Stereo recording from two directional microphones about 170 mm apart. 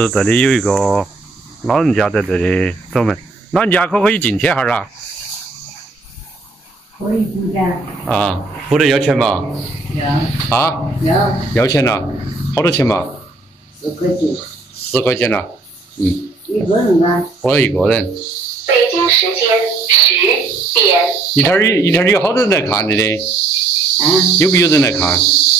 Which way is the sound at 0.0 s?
5° left (ahead or behind).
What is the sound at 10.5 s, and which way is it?
Speech, 15° left (ahead or behind).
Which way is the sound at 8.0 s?
5° left (ahead or behind).